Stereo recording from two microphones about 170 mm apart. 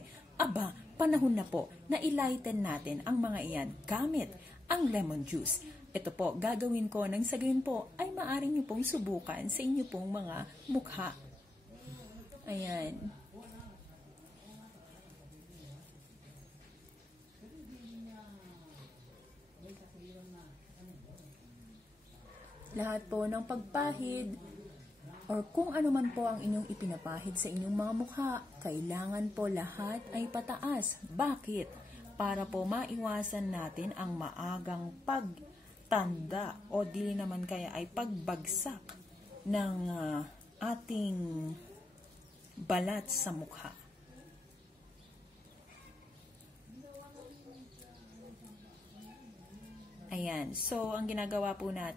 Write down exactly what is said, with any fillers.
Aba, panahon na po na i-lighten natin ang mga iyan gamit ang lemon juice. Ito po, gagawin ko nang sa gayon po ay maaari nyo pong subukan sa inyo pong mga mukha. Ayan. Lahat po ng pagpahid or kung ano man po ang inyong ipinapahid sa inyong mga mukha, kailangan po lahat ay pataas. Bakit? Para po maiwasan natin ang maagang pagtanda o di naman kaya ay pagbagsak ng uh, ating balat sa mukha. Ayan. So, ang ginagawa po natin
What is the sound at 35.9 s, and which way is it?
A woman's voice, 5° right (ahead or behind).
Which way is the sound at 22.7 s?
10° right (ahead or behind).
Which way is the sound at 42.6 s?
5° right (ahead or behind).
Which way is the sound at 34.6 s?
5° right (ahead or behind).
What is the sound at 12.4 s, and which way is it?
A woman's voice, 15° right (ahead or behind).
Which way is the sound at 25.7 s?
10° right (ahead or behind).